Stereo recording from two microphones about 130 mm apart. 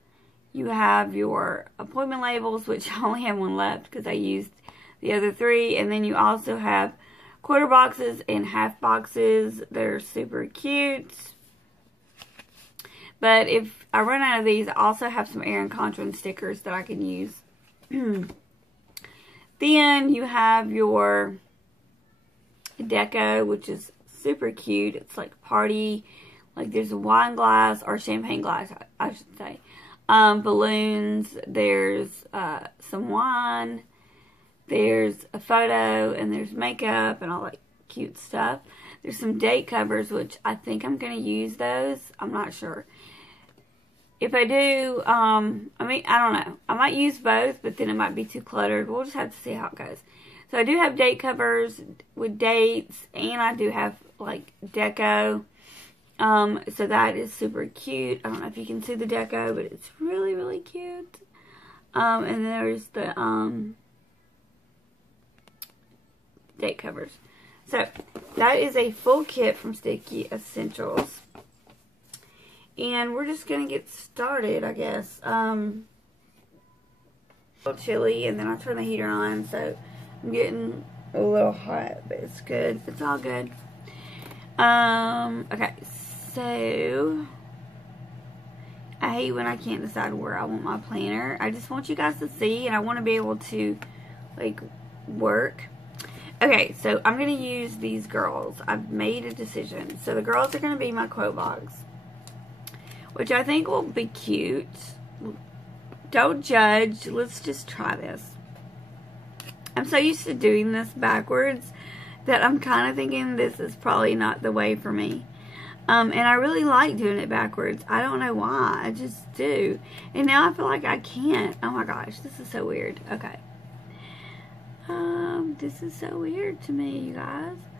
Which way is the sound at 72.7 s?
10° right (ahead or behind).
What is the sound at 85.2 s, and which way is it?
A woman's voice, 5° right (ahead or behind).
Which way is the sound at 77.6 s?
5° right (ahead or behind).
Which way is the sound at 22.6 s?
5° right (ahead or behind).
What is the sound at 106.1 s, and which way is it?
A woman's voice, centre (ahead or behind).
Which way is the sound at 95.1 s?
5° right (ahead or behind).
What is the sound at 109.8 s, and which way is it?
Speech, 5° right (ahead or behind).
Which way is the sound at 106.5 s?
5° right (ahead or behind).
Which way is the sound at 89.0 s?
5° right (ahead or behind).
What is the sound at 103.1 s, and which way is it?
A woman's voice, 5° right (ahead or behind).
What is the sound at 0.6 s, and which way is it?
Speech, 5° right (ahead or behind).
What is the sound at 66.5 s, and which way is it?
Speech, 10° right (ahead or behind).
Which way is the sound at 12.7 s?
10° right (ahead or behind).